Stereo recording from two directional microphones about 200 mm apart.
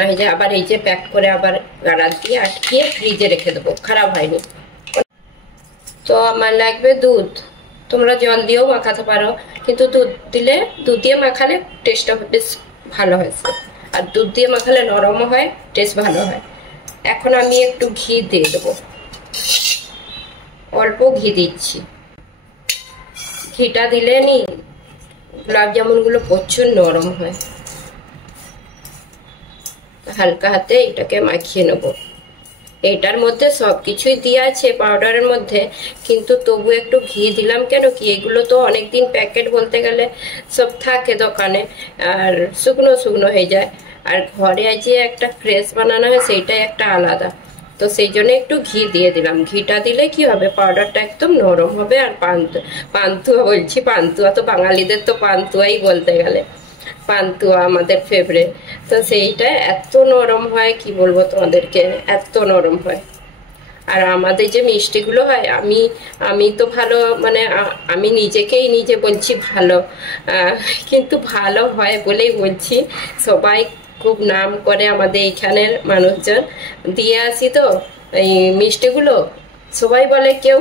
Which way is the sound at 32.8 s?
55° left (ahead or behind).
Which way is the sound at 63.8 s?
55° left (ahead or behind).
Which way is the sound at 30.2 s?
55° left (ahead or behind).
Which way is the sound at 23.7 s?
60° left (ahead or behind).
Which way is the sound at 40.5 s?
55° left (ahead or behind).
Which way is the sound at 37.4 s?
55° left (ahead or behind).